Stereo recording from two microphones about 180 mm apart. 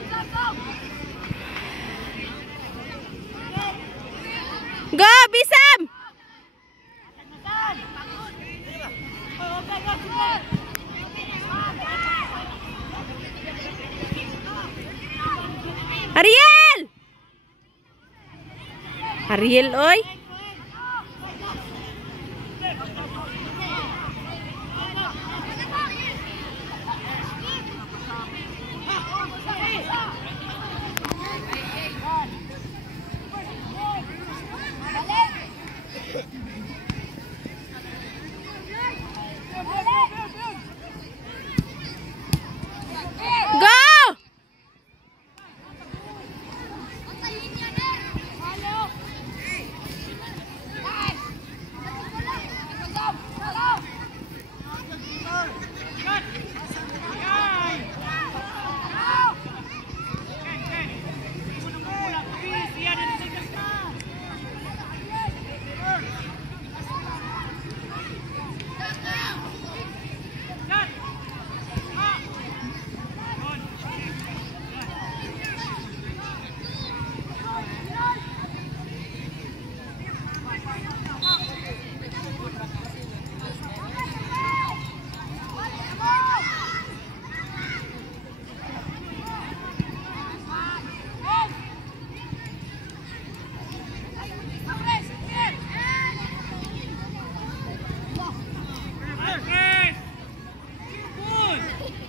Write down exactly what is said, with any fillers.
Go, Bisam. Ariel. Ariel ơi.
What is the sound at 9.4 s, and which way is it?
Vehicle, 35° left (ahead or behind).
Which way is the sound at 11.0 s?
30° left (ahead or behind).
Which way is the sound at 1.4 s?
Centre (ahead or behind).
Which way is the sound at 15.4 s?
35° left (ahead or behind).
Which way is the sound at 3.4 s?
30° left (ahead or behind).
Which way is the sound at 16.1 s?
5° right (ahead or behind).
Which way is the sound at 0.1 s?
20° left (ahead or behind).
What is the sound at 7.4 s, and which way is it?
Vehicle, 40° left (ahead or behind).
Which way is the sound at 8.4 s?
40° left (ahead or behind).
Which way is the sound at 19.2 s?
5° right (ahead or behind).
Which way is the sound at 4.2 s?
45° left (ahead or behind).